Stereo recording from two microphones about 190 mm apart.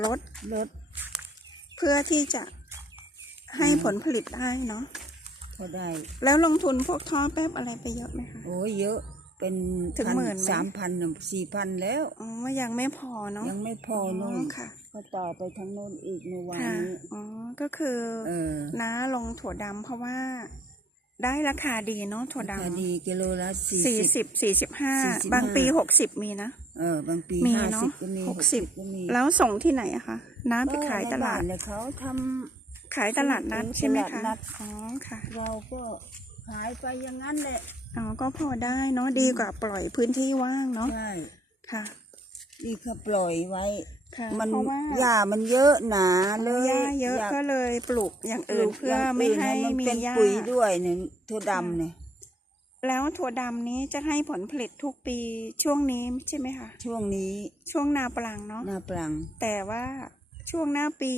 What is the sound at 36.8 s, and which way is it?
Speech, 65° left (ahead or behind).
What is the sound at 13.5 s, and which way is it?
Speech, 55° right (ahead or behind).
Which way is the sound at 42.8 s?
40° left (ahead or behind).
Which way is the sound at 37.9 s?
15° left (ahead or behind).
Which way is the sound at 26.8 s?
60° right (ahead or behind).